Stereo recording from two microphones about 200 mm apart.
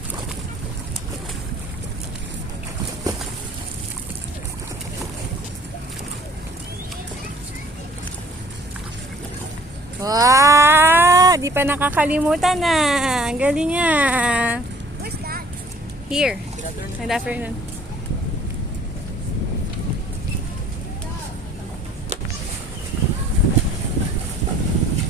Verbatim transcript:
Wow! Di pa nakakalimutan na. Ang galing niya. Where's that? Here. Good afternoon.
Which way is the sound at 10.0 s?
20° right (ahead or behind).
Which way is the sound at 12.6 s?
Centre (ahead or behind).